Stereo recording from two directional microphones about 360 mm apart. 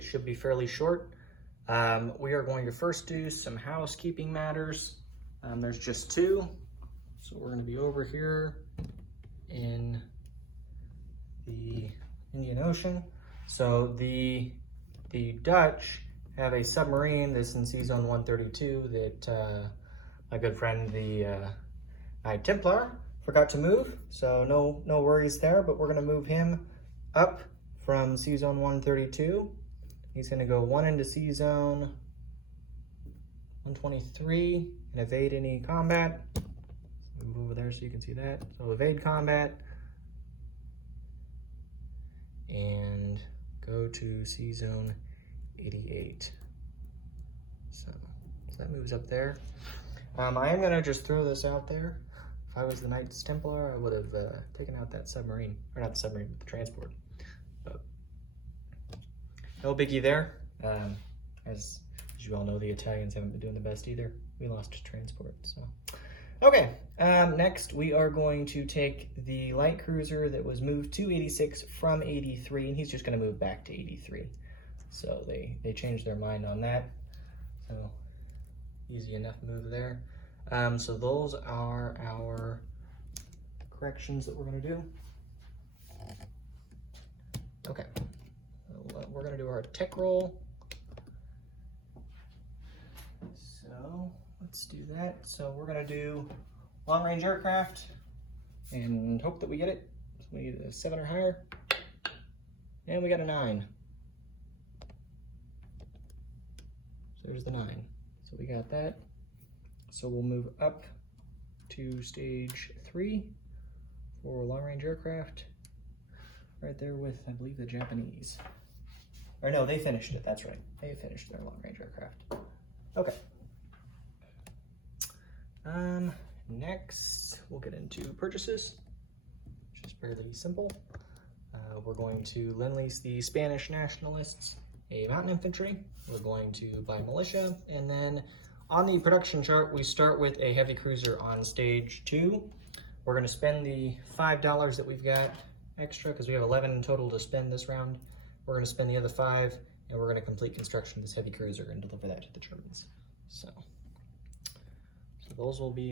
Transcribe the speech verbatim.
Should be fairly short. Um, we are going to first do some housekeeping matters. Um, there's just two. So we're going to be over here in the Indian Ocean. So the, the Dutch have a submarine that's in Sea Zone one thirty-two that uh, my good friend, the uh, Knight Templar, forgot to move. So no, no worries there, but we're going to move him up from Sea Zone one thirty-two. He's going to go one into Sea Zone one twenty-three and evade any combat. Move over there so you can see that. So evade combat and go to Sea Zone eighty-eight. So, so that moves up there. Um, I am going to just throw this out there. If I was the Knights Templar, I would have uh, taken out that submarine, or not the submarine, but the transport. But no biggie there. Um, as, as you all know, the Italians haven't been doing the best either. We lost transport, so. Okay, um, next we are going to take the light cruiser that was moved to eighty-six from eighty-three, and he's just going to move back to eighty-three. So they, they changed their mind on that. So easy enough move there. Um, so those are our corrections that we're going to do. Okay, so we're going to do our tech roll. So let's do that. So we're going to do long range aircraft and hope that we get it. So we need a seven or higher. And we got a nine. So there's the nine. So we got that. So we'll move up to stage three for long range aircraft. Right there with, I believe, the Japanese. Or no, they finished it. That's right. They finished their long range aircraft. Okay. Um, next, we'll get into purchases, which is fairly simple. Uh, we're going to lend lease the Spanish nationalists a mountain infantry. We're going to buy militia, and then on the production chart, we start with a heavy cruiser on stage two. We're going to spend the five dollars that we've got extra, because we have eleven in total to spend this round. We're going to spend the other five, and we're going to complete construction of this heavy cruiser and deliver that to the Germans. So. Those will be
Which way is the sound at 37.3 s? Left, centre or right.
Centre.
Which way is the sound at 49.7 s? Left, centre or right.
Centre.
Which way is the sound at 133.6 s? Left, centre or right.
Centre.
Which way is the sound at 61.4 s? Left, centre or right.
Left.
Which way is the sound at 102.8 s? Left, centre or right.
Left.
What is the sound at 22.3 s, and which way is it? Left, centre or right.
Speech, centre.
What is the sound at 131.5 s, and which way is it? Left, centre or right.
Speech, centre.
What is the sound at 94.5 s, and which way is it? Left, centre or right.
Speech, centre.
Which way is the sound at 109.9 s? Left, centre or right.
Left.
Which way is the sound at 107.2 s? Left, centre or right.
Centre.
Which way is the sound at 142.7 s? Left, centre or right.
Centre.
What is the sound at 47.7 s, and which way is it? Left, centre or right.
Speech, centre.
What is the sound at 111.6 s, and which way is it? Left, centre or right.
Speech, left.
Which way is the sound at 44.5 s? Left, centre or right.
Centre.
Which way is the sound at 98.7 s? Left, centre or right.
Left.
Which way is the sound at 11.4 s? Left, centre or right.
Centre.